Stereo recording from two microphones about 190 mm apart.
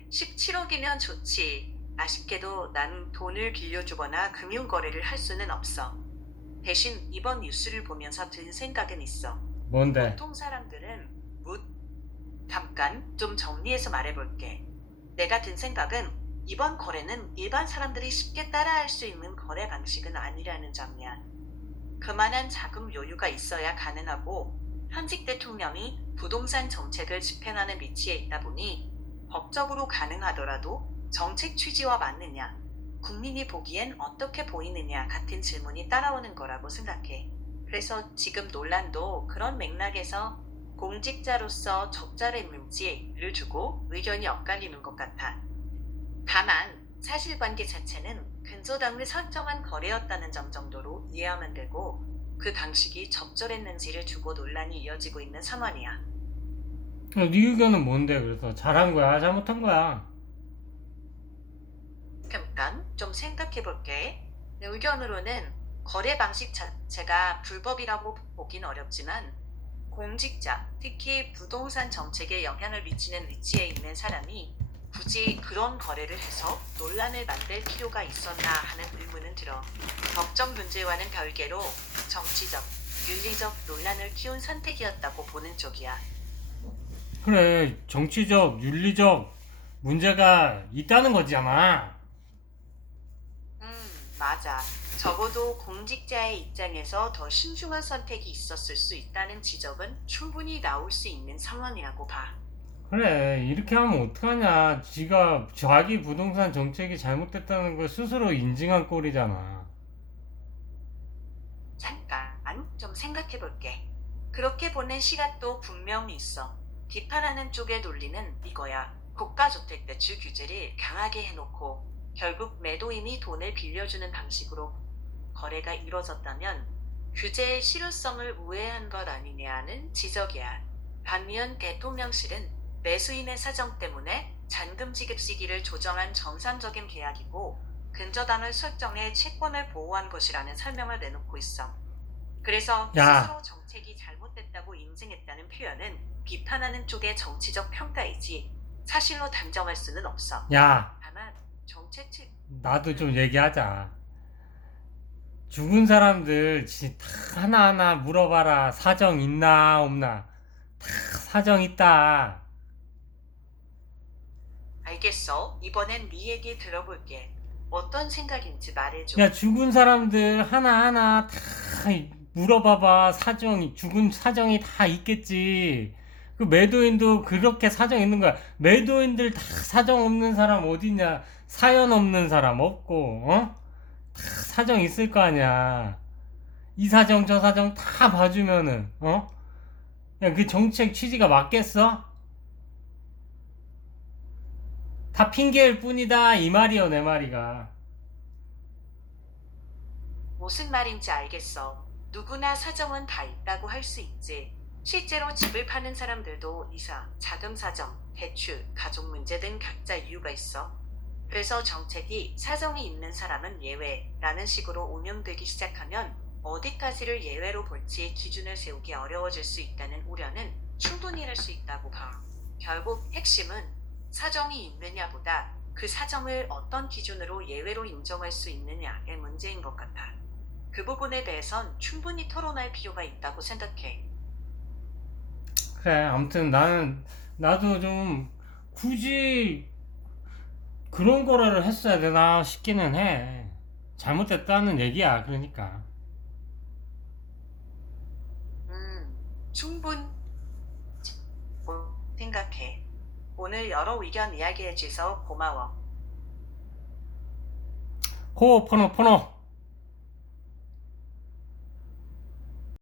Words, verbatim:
십칠억이면 좋지. 아쉽게도 난 돈을 빌려주거나 금융거래를 할 수는 없어. 대신 이번 뉴스를 보면서 든 생각은 있어. 뭔데? 보통 사람들은 묻, 잠깐 좀 정리해서 말해볼게. 내가 든 생각은 이번 거래는 일반 사람들이 쉽게 따라할 수 있는 거래 방식은 아니라는 점이야. 그만한 자금 여유가 있어야 가능하고 현직 대통령이 부동산 정책을 집행하는 위치에 있다 보니 법적으로 가능하더라도 정책 취지와 맞느냐, 국민이 보기엔 어떻게 보이느냐 같은 질문이 따라오는 거라고 생각해. 그래서 지금 논란도 그런 맥락에서 공직자로서 적절한 문지를 주고 의견이 엇갈리는 것 같아. 다만 사실관계 자체는 근저당을 설정한 거래였다는 점 정도로 이해하면 되고 그 방식이 적절했는지를 두고 논란이 이어지고 있는 상황이야. 네 의견은 뭔데? 그래서 잘한 거야? 잘못한 거야? 잠깐 좀 생각해볼게. 내 의견으로는 거래 방식 자체가 불법이라고 보긴 어렵지만 공직자, 특히 부동산 정책에 영향을 미치는 위치에 있는 사람이 굳이 그런 거래를 해서 논란을 만들 필요가 있었나 하는 의문은 들어. 법적 문제와는 별개로 정치적, 윤리적 논란을 키운 선택이었다고 보는 쪽이야. 그래, 정치적, 윤리적 문제가 있다는 거지 아마. 음, 맞아. 적어도 공직자의 입장에서 더 신중한 선택이 있었을 수 있다는 지적은 충분히 나올 수 있는 상황이라고 봐. 그래, 이렇게 하면 어떡하냐. 지가 자기 부동산 정책이 잘못됐다는 걸 스스로 인증한 꼴이잖아. 잠깐 좀 생각해볼게. 그렇게 보는 시각도 분명히 있어. 비판하는 쪽의 논리는 이거야. 고가주택대출 규제를 강하게 해놓고 결국 매도인이 돈을 빌려주는 방식으로 거래가 이루어졌다면 규제의 실효성을 우회한 것 아니냐는 지적이야. 반면 대통령실은 매수인의 사정 때문에 잔금 지급 시기를 조정한 정상적인 계약이고 근저당을 설정해 채권을 보호한 것이라는 설명을 내놓고 있어. 그래서 야. 스스로 정책이 잘못됐다고 인증했다는 표현은 비판하는 쪽의 정치적 평가이지 사실로 단정할 수는 없어. 야, 다만 정책 측 나도 좀 얘기하자. 죽은 사람들 다 하나하나 물어봐라. 사정 있나 없나. 다 사정 있다. 알겠어. 이번엔 네 얘기 들어볼게. 어떤 생각인지 말해줘. 야, 죽은 사람들 하나하나 다 물어봐봐. 사정이, 죽은 사정이 다 있겠지. 그 매도인도 그렇게 사정 있는 거야. 매도인들 다 사정 없는 사람 어디냐. 사연 없는 사람 없고, 어? 다 사정 있을 거 아니야. 이 사정 저 사정 다 봐주면은, 어? 야, 그 정책 취지가 맞겠어? 다 핑계일 뿐이다 이 말이여 내 말이가. 무슨 말인지 알겠어. 누구나 사정은 다 있다고 할 수 있지. 실제로 집을 파는 사람들도 이사, 자금 사정, 대출, 가족 문제 등 각자 이유가 있어. 그래서 정책이 사정이 있는 사람은 예외라는 식으로 운영되기 시작하면 어디까지를 예외로 볼지 기준을 세우기 어려워질 수 있다는 우려는 충분히 할 수 있다고 봐. 결국 핵심은 사정이 있느냐보다 그 사정을 어떤 기준으로 예외로 인정할 수 있느냐의 문제인 것 같아. 그 부분에 대해선 충분히 토론할 필요가 있다고 생각해. 그래, 아무튼 나는 나도 좀 굳이 그런 거를 했어야 되나 싶기는 해. 잘못됐다는 얘기야. 그러니까 음 충분히 생각해. 오늘 여러 의견 이야기해줘서 고마워. 호포노포노.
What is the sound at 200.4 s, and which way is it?
A woman's voice, 5° left (ahead or behind).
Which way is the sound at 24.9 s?
5° left (ahead or behind).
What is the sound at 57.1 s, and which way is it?
Speech, 55° left (ahead or behind).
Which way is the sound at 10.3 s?
5° left (ahead or behind).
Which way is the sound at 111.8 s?
5° left (ahead or behind).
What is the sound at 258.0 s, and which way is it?
Speech, 40° left (ahead or behind).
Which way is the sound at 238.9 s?
45° left (ahead or behind).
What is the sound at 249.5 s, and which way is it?
Speech, 5° left (ahead or behind).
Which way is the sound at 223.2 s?
5° left (ahead or behind).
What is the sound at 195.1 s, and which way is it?
Speech, 50° left (ahead or behind).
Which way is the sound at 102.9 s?
50° left (ahead or behind).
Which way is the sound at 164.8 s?
5° left (ahead or behind).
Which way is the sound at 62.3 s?
5° left (ahead or behind).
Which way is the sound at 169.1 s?
50° left (ahead or behind).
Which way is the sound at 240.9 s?
50° left (ahead or behind).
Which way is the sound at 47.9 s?
5° left (ahead or behind).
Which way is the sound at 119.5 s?
5° left (ahead or behind).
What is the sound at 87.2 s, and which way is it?
Speech, 45° left (ahead or behind).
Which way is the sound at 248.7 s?
10° left (ahead or behind).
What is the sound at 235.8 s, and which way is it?
Speech, 55° left (ahead or behind).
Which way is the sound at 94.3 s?
10° left (ahead or behind).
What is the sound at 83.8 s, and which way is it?
Speech, 5° left (ahead or behind).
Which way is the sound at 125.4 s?
5° left (ahead or behind).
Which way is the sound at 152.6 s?
55° left (ahead or behind).